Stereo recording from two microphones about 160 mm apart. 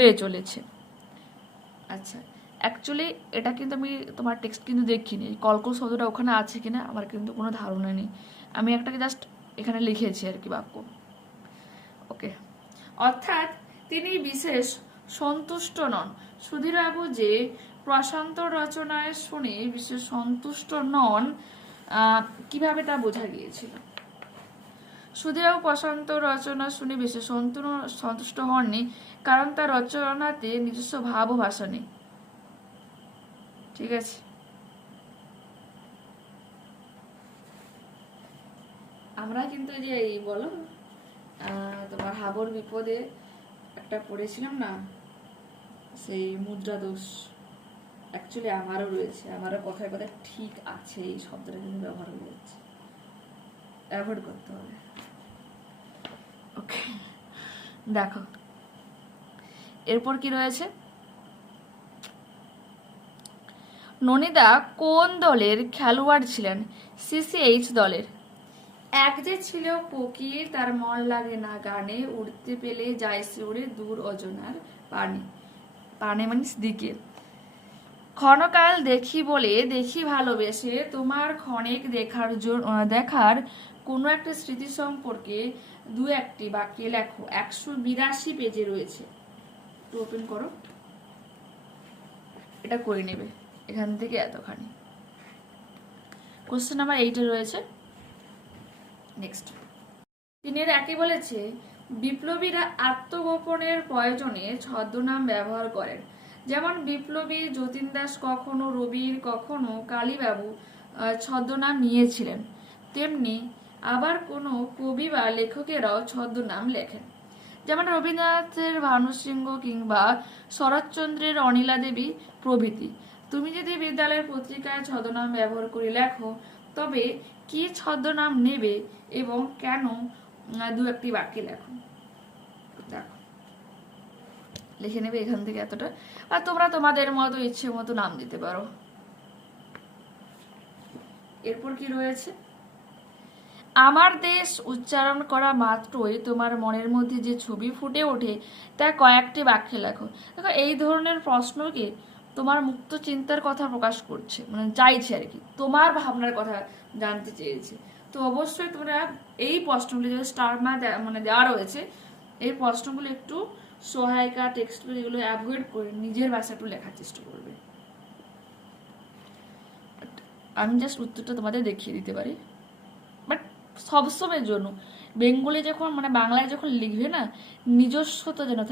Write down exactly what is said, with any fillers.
হয়ে চলেছে। আচ্ছা, অ্যাকচুয়ালি এটা কিন্তু আমি তোমার টেক্সট কিন্তু দেখিনি, কলকল শব্দটা ওখানে আছে কিনা আমার কিন্তু কোনো ধারণা নেই, আমি একটাকে জাস্ট এখানে লিখেছি আর কি বাক্য। ওকে, অর্থাৎ তিনি বিশেষ সন্তুষ্ট নন। সুধীরবাবু যে প্রশান্ত রচনায় শুনে বিশেষ সন্তুষ্ট নন, কিভাবে তা বোঝা গিয়েছিল? সুধীরবাবু প্রশান্ত রচনা শুনে বিশেষ সন্তুষ্ট হননি কারণ তার রচনাতে নিজস্ব ভাব ও ভাষা নেই। ঠিক আছে, আমরা কিন্তু যে এই বলো তোমার হাবর বিপদে একটা পড়েছিলাম না, সেই মুদ্রা দোষ, অ্যাকচুয়ালি আমারও রয়েছে, আমারও কথায় কথায় ঠিক আছে, এই শব্দটা কিন্তু ব্যবহার হয়ে যাচ্ছে, অ্যাভয়েড করতে হবে। ওকে, দেখো এরপর কি রয়েছে, ননিদা কোন দলের খেলোয়াড় ছিলেন? সিসিএইচ দলের। এক যে ছিল কোকিল, তার মন লাগে না গানে, উড়তে পেলে যায় সে উড়ে দূর অজনার পানে। পানে মানিস দিকে। ক্ষণকাল দেখি বলে দেখি ভালোবেসে, তোমার ক্ষণিক দেখার দেখার কোনো একটা স্মৃতি সম্পর্কে দু একটি বাক্যে লেখো। একশো বিরাশি পেজে রয়েছে, একটু ওপেন করো, এটা করে নেবে এখান থেকে এতখানি। কোশ্চেন নাম্বার এইটে রয়েছে। নেক্সট, তিনের একে বলেছে বিপ্লবীরা আত্মগোপনের প্রয়োজনে ছদ্মনাম ব্যবহার করেন, যেমন বিপ্লবী যতীন দাস কখনো রবির কখনো কালীবাবু ছদ্মনাম নিয়েছিলেন, তেমনি আবার কোনো কবি বা লেখকেরাও ছদ্মনাম লেখেন, যেমন রবীন্দ্রনাথের ভানুসিংহ কিংবা শরৎচন্দ্রের অনিলা দেবী প্রভৃতি। তুমি যদি বিদ্যালয়ের পত্রিকায় ছদ্মনাম ব্যবহার করে লেখো, তবে কি ছদ্মনাম নেবে এবং কেন, দু একটি বাক্যে লেখো। দেখো লিখে নেবে এখান থেকে এতটা, আর তোমরা তোমাদের মতো ইচ্ছে মতো নাম দিতে পারো। এরপর কি রয়েছে, আমার দেশ উচ্চারণ করা মাত্রই তোমার মনের মধ্যে যে ছবি ফুটে ওঠে তা কয়েকটি বাক্যে লেখো। দেখো এই ধরনের প্রশ্নকে তোমার মুক্ত চিন্তার কথা প্রকাশ করছে, মানে চাইছে আর কি, তোমার ভাবনার কথা জানতে চেয়েছে। তো অবশ্যই তোমরা এই প্রশ্নগুলি যে স্টার মানে দেওয়া রয়েছে, এই প্রশ্নগুলো একটু সহায়িকা টেক্সটগুলো এগুলো অ্যাভয়েড করে নিজের ভাষা একটু লেখার চেষ্টা করবে। আমি জাস্ট উত্তরটা তোমাদের দেখিয়ে দিতে পারি, বাট সবসময়ের জন্য বেঙ্গলি যখন মানে বাংলায় যখন লিখবে না, নিজস্বতা যেন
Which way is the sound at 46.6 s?
30° right (ahead or behind).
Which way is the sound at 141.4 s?
20° right (ahead or behind).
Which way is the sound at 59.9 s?
25° right (ahead or behind).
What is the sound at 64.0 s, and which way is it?
A woman's voice, 30° right (ahead or behind).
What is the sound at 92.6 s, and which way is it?
A woman's voice, 20° right (ahead or behind).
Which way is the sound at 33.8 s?
20° right (ahead or behind).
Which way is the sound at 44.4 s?
30° right (ahead or behind).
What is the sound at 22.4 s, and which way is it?
A woman's voice, 35° right (ahead or behind).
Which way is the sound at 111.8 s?
25° right (ahead or behind).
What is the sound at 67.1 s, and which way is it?
A woman's voice, 30° right (ahead or behind).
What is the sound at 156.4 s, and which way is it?
A woman's voice, 20° right (ahead or behind).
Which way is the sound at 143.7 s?
25° right (ahead or behind).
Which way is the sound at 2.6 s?
20° right (ahead or behind).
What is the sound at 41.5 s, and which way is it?
A woman's voice, 35° right (ahead or behind).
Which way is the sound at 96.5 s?
30° right (ahead or behind).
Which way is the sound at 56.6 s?
30° right (ahead or behind).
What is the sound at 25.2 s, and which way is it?
A woman's voice, 20° right (ahead or behind).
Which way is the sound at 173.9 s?
25° right (ahead or behind).